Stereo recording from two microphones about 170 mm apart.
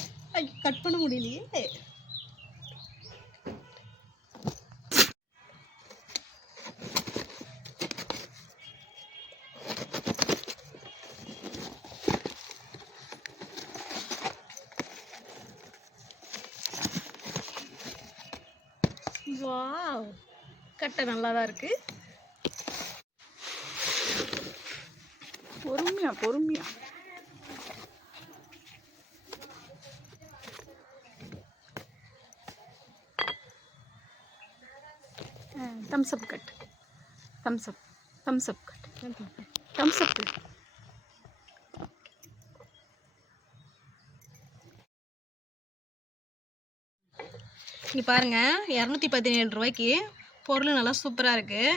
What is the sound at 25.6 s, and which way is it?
Speech, 5° left (ahead or behind).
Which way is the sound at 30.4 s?
Centre (ahead or behind).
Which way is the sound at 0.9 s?
40° left (ahead or behind).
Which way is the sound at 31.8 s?
15° right (ahead or behind).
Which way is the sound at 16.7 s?
15° right (ahead or behind).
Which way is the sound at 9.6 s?
Centre (ahead or behind).